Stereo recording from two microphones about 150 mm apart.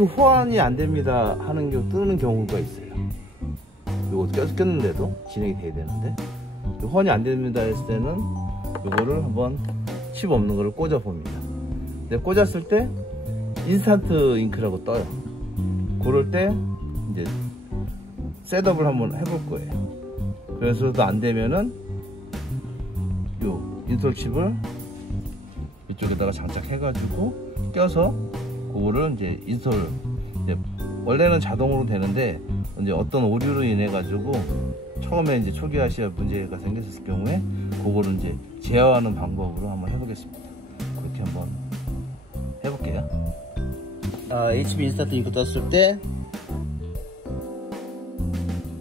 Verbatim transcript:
호환이 안 됩니다 하는 게 뜨는 경우가 있어요. 이거 꼈는데도 진행이 돼야 되는데 호환이 안 됩니다 했을 때는 이거를 한번 칩 없는 거를 꽂아 봅니다. 근데 꽂았을 때 인스턴트 잉크라고 떠요. 그럴 때 이제 셋업을 한번 해볼 거예요. 그래서도 안 되면은 요 인솔 칩을 이쪽에다가 장착해가지고 껴서 그거를 이제 인솔, 이제 원래는 자동으로 되는데 이제 어떤 오류로 인해 가지고 처음에 이제 초기 하시아 문제가 생겼을 경우에 그거를 이제 제어하는 방법으로 한번 해보겠습니다. 그렇게 한번 해볼게요. 아, 에이치피 인스턴트 잉크 떴을 때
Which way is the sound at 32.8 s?
35° right (ahead or behind).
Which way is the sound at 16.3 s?
35° right (ahead or behind).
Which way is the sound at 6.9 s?
35° right (ahead or behind).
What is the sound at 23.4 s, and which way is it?
Speech, 35° right (ahead or behind).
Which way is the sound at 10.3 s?
35° right (ahead or behind).